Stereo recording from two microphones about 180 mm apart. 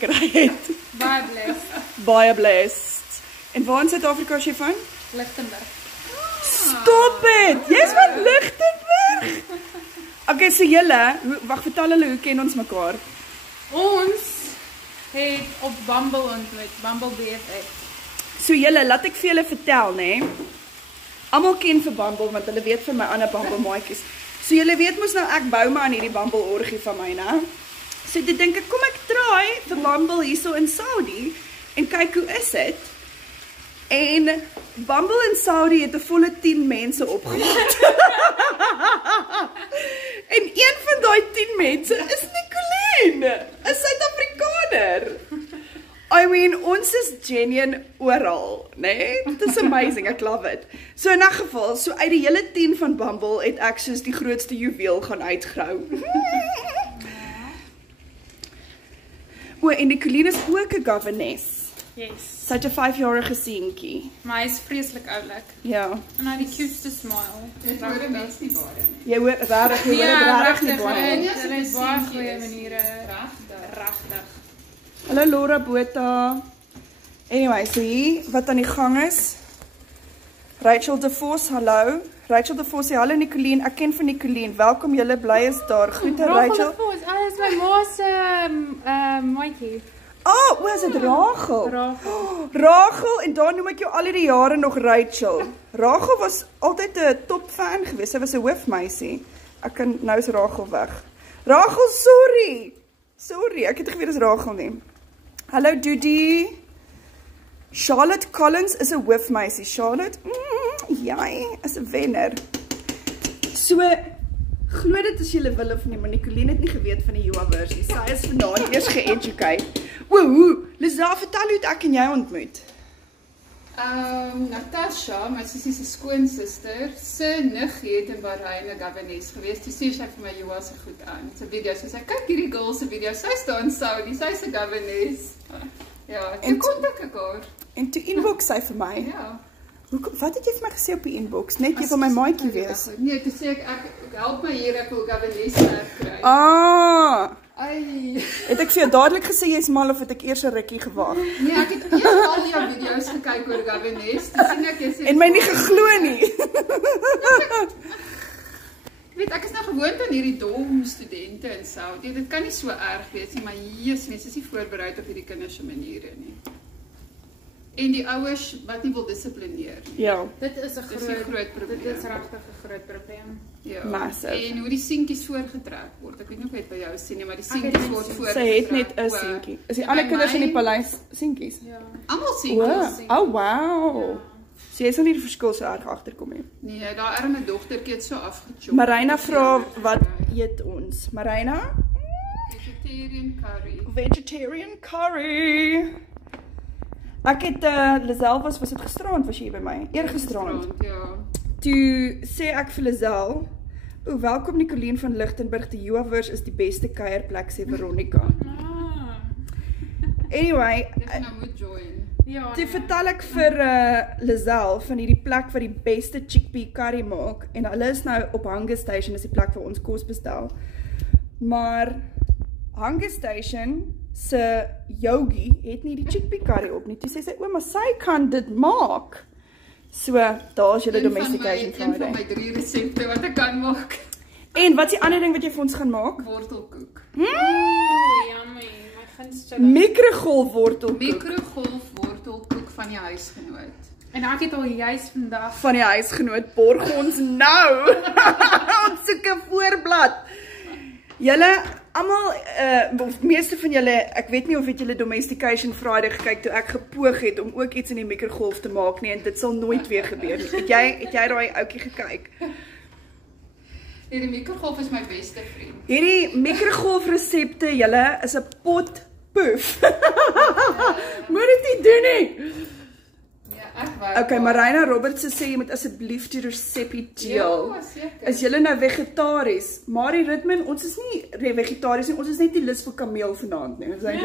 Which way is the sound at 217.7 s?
50° left (ahead or behind).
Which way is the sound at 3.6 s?
Centre (ahead or behind).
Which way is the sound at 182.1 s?
10° left (ahead or behind).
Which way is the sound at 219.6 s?
45° left (ahead or behind).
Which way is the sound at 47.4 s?
5° left (ahead or behind).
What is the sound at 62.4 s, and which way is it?
A woman's voice, 5° right (ahead or behind).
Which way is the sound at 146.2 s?
10° right (ahead or behind).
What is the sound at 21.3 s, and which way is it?
Speech, centre (ahead or behind).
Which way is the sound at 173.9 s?
5° right (ahead or behind).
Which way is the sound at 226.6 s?
15° right (ahead or behind).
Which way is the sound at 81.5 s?
5° right (ahead or behind).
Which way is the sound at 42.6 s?
Centre (ahead or behind).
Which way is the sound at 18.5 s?
15° right (ahead or behind).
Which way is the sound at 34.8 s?
5° left (ahead or behind).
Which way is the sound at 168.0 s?
10° left (ahead or behind).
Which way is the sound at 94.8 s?
10° right (ahead or behind).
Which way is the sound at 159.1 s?
10° left (ahead or behind).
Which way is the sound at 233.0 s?
10° left (ahead or behind).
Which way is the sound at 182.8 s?
Centre (ahead or behind).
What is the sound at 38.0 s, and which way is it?
Laughter, 5° left (ahead or behind).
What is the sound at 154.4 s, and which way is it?
A woman's voice, 15° right (ahead or behind).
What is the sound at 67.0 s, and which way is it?
A woman's voice, 10° left (ahead or behind).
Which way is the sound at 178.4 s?
5° right (ahead or behind).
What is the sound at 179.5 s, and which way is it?
A woman's voice, centre (ahead or behind).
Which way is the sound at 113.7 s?
30° left (ahead or behind).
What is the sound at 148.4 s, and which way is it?
A woman's voice, 10° right (ahead or behind).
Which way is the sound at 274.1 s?
Centre (ahead or behind).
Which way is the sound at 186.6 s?
10° left (ahead or behind).